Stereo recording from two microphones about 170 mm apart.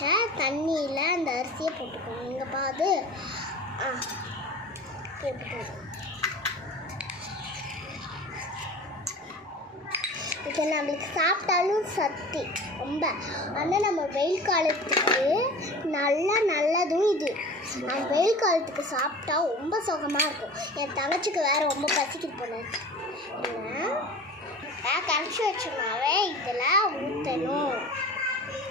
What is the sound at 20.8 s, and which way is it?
A child's voice, 25° right (ahead or behind).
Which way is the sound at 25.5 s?
25° right (ahead or behind).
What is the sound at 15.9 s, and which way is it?
A child's voice, 20° right (ahead or behind).